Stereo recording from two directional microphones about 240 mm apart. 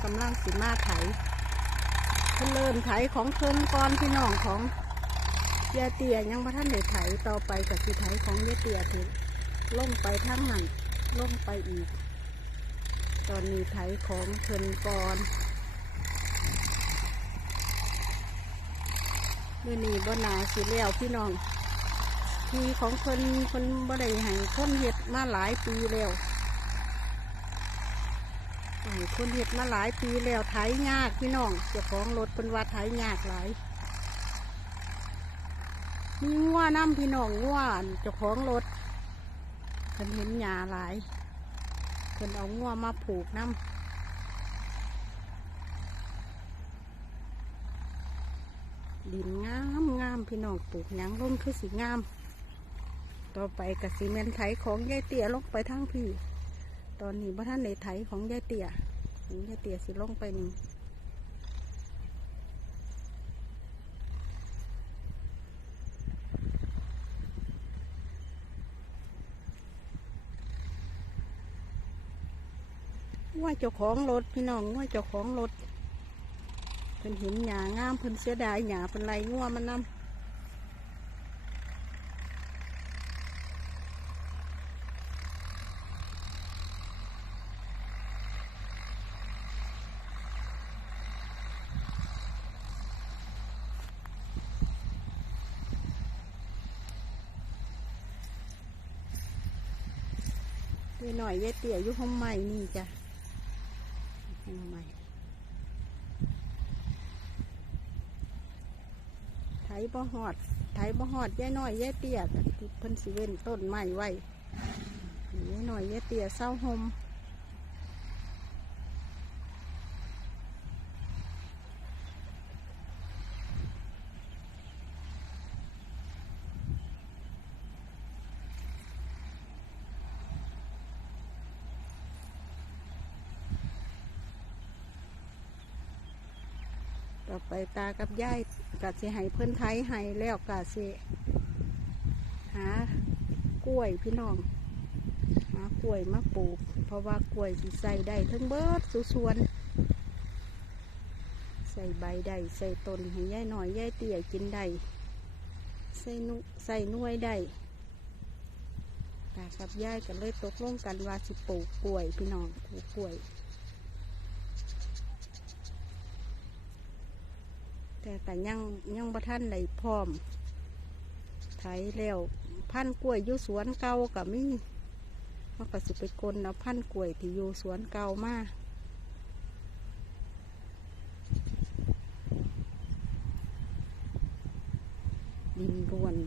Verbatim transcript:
กำลังสิมาไถเพิ่นเริ่มไถของเพิ่นก่อนพี่น้องของยายเตี้ยยังบ่ทันได้ไถต่อไปกับสิไถของยายเตี้ยที่ลงไปทางนั้นลงไปอีกตอนนี้ไถของเพิ่นก่อนเมื่อนี้บ่นาสิแล้วพี่น้องที่ของเพิ่นเพิ่นบ่ได้ให้คนเฮ็ดมาหลายปีแล้วให้คนเฮ็ดมาหลายปีแล้วไถยากพี่น้องเจ้าของรถเพิ่นว่าไถยากหลายมีงัวน้ำพี่น้องงัวเจ้าของรถเพิ่นเห็นหญ้าหลายเพิ่นเอางัวมาผูกน้ำดินงามงามพี่น้องปลูกหยังลงคือสีงามต่อไปกับซีเมนไถของยายเตี้ยลงไปทั้งพี่ตอนนี้พระท่านในไถของยายเตี้ยของยายเตี้ยสิลงไปนี่ว่าเจ้าของรถพี่น้องว่าเจ้าของรถเพิ่นเห็นหญ้างามเพิ่นเสียดายหญ้าเพิ่นไล่งัวมันนำหน่อยยายเตี้ยอยู่ห้องใหม่นี่จ้ะห้องใหม่ไถบ่หอดไถบ่หอดยายหน่อยยายเตี้ยกับเพิ่นสิเว้นต้นไม้ไว้ยายหน่อยยายเตี้ยเศร้าห่มต่อไปตากับยายกะสิให้เพิ่นไถให้แล้วกะสิหากล้วยพี่น้องหากล้วยมาปลูกเพราะว่ากล้วยสิใส่ได้ทั้งเบิดสุส่วนใส่ใบได้ใส่ต้นให้ยายหน่อยยายเตี้ยกินได้ใส่นุใส่หน่วยได้ตากับยายกันเลยตกลงกันว่าสิปลูกกล้วยพี่น้องปลูกกล้วยแต่แต่ยังยังบ่ทันได้พร้อมไถแล้วพันกล้วยอยู่สวนเก่ากับมีเขาก็สิไปกลเอาพันกล้วยที่อยู่สวนเก่ามาดินร่วน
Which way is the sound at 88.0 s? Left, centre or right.
Centre.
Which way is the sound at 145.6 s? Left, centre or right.
Centre.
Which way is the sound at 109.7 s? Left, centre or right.
Centre.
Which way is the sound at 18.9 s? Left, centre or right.
Right.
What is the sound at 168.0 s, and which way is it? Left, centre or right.
Speech, centre.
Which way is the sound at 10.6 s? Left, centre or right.
Right.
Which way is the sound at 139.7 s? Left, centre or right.
Centre.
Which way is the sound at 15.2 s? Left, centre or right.
Right.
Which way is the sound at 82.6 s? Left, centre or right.
Centre.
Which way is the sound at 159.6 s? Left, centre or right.
Centre.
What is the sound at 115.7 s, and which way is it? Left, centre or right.
Speech, centre.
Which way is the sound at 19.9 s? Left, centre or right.
Centre.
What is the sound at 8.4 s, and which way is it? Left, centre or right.
Speech, right.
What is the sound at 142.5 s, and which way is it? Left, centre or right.
Speech, centre.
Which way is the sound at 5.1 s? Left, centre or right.
Centre.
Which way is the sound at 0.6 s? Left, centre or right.
Centre.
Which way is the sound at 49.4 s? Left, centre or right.
Centre.